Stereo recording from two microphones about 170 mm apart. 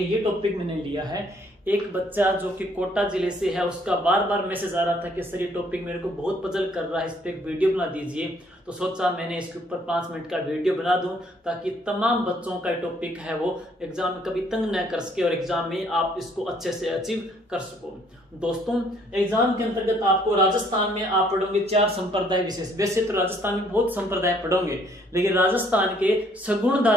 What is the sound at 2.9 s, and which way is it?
A man's voice, 5° right (ahead or behind).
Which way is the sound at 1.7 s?
10° right (ahead or behind).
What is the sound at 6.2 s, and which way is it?
A man's voice, 5° right (ahead or behind).